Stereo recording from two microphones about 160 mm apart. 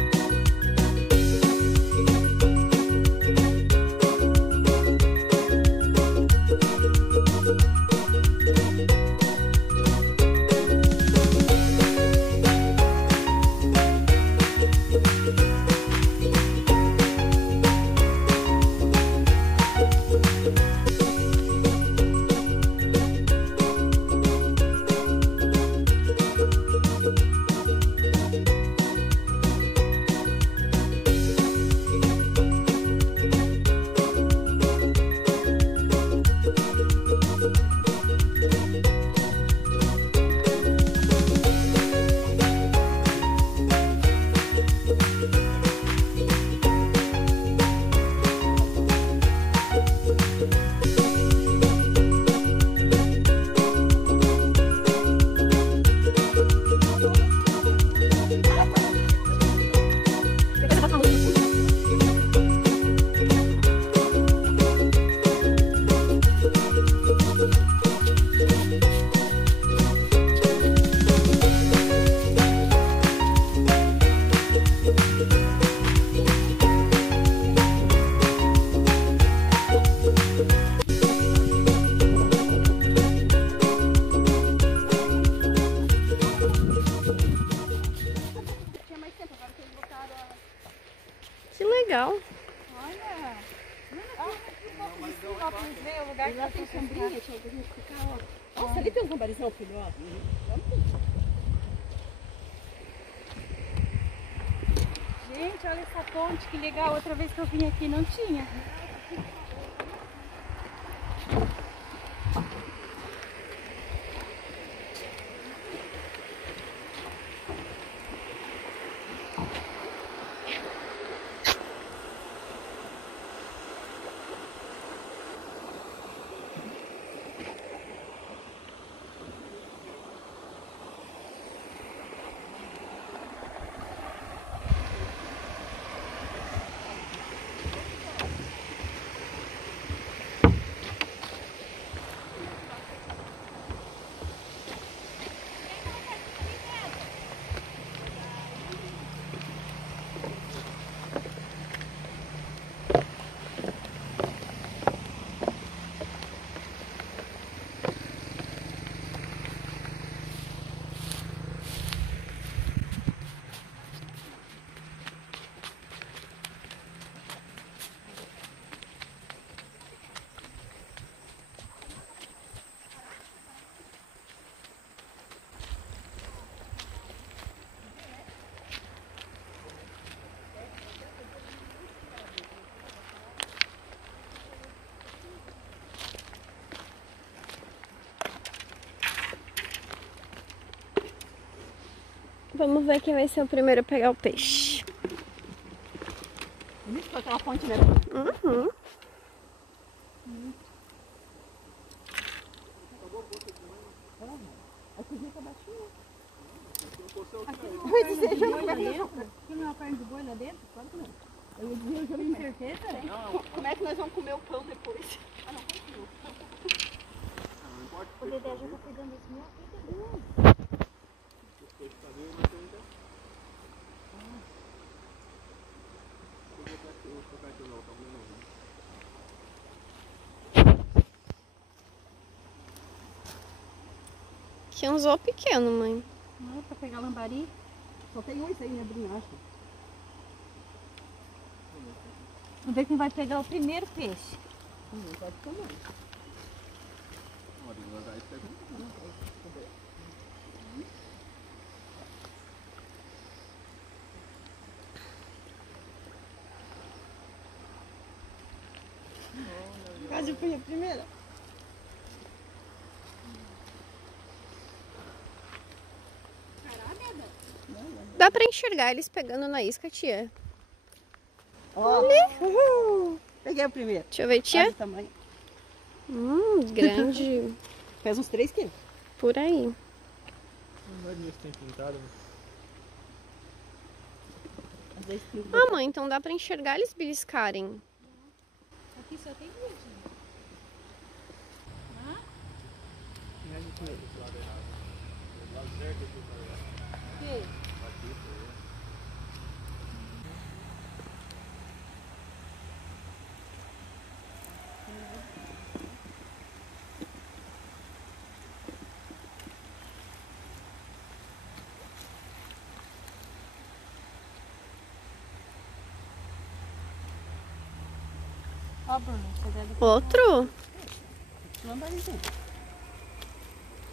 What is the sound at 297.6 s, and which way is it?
Vehicle, 20° right (ahead or behind).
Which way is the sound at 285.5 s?
10° right (ahead or behind).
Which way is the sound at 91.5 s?
15° left (ahead or behind).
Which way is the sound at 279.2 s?
10° right (ahead or behind).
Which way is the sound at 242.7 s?
5° left (ahead or behind).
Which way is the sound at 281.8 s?
85° right.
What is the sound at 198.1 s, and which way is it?
Speech, 5° right (ahead or behind).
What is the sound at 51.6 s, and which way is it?
Music, centre (ahead or behind).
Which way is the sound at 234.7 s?
Centre (ahead or behind).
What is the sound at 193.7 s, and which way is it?
Speech, 10° left (ahead or behind).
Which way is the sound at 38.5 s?
Centre (ahead or behind).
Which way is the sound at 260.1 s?
70° left (ahead or behind).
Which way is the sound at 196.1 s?
15° right (ahead or behind).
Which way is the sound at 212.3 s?
10° right (ahead or behind).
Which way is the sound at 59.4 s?
Centre (ahead or behind).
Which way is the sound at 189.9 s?
10° right (ahead or behind).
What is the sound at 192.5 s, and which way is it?
Speech, 35° left (ahead or behind).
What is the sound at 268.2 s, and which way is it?
Speech, 5° left (ahead or behind).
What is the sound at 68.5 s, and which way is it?
Music, centre (ahead or behind).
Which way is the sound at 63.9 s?
Centre (ahead or behind).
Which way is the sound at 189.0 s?
Centre (ahead or behind).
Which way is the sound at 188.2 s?
5° right (ahead or behind).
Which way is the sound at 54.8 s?
Centre (ahead or behind).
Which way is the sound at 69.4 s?
Centre (ahead or behind).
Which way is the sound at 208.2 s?
5° left (ahead or behind).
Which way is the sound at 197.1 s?
30° left (ahead or behind).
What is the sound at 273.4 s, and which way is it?
Speech, 20° left (ahead or behind).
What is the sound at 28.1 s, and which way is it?
Music, centre (ahead or behind).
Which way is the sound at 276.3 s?
5° right (ahead or behind).